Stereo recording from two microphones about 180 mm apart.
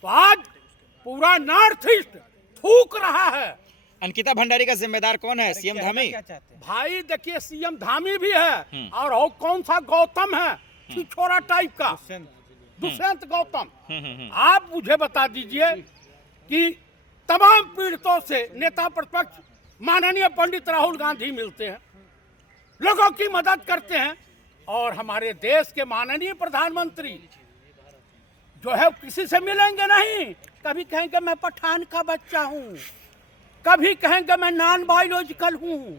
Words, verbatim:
आज पूरा north east थूक रहा है। अंकिता भंडारी का जिम्मेदार कौन है? सीएम धामी। भाई देखिए सीएम धामी भी है और हो कौन सा गौतम है छोरा टाइप का दुष्यंत गौतम। आप मुझे बता दीजिए कि तमाम पीड़ितों से नेता प्रतिपक्ष माननीय पंडित राहुल गांधी मिलते हैं, लोगों की मदद करते हैं और हमारे देश के माननीय प्रधानमंत्री जो है किसी से मिलेंगे नहीं। कभी कहेंगे मैं पठान का बच्चा हूँ, कभी कहेंगे मैं नॉन बायोलॉजिकल हूँ।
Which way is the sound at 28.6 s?
15° left (ahead or behind).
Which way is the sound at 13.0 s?
15° left (ahead or behind).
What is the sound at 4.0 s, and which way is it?
Speech, 55° left (ahead or behind).